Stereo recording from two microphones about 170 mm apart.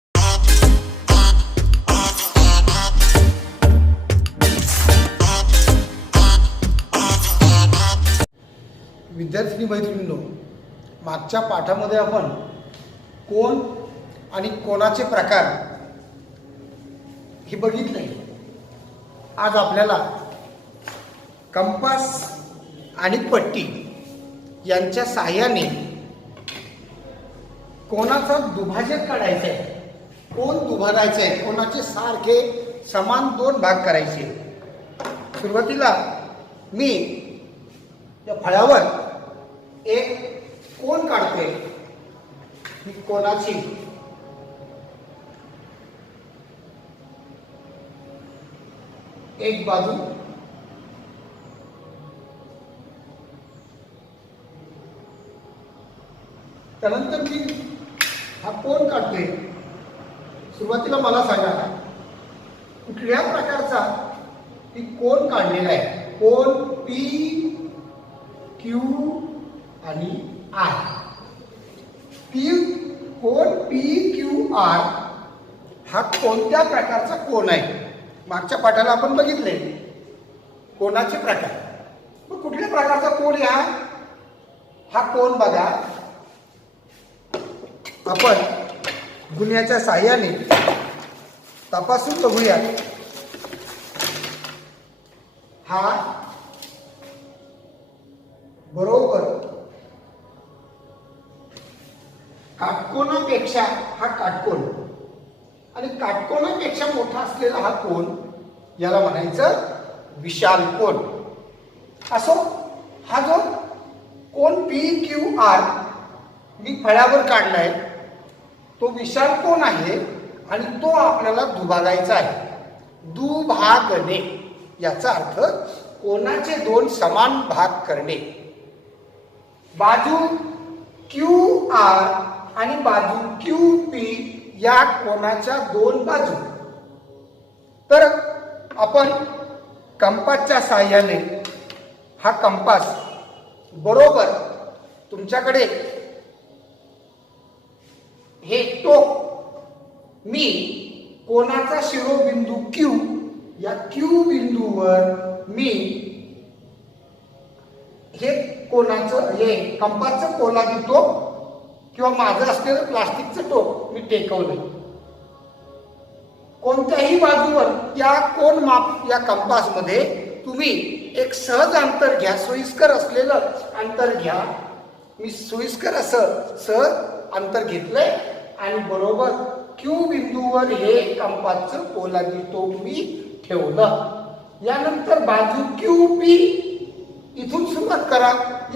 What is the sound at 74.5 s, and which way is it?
Speech, 5° right (ahead or behind).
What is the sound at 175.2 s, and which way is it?
A man's voice, centre (ahead or behind).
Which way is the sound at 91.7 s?
20° left (ahead or behind).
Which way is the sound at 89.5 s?
15° left (ahead or behind).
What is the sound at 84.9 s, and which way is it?
Speech, centre (ahead or behind).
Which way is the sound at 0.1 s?
Centre (ahead or behind).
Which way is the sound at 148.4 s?
5° left (ahead or behind).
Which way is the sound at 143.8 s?
10° left (ahead or behind).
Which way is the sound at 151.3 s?
Centre (ahead or behind).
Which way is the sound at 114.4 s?
Centre (ahead or behind).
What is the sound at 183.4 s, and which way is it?
A man's voice, centre (ahead or behind).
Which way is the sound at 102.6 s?
5° right (ahead or behind).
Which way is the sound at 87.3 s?
10° left (ahead or behind).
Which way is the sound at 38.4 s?
15° left (ahead or behind).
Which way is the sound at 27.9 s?
10° left (ahead or behind).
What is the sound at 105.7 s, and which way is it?
A woman's voice, 5° right (ahead or behind).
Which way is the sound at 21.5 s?
15° left (ahead or behind).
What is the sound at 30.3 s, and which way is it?
A man's voice, 25° left (ahead or behind).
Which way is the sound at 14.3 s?
Centre (ahead or behind).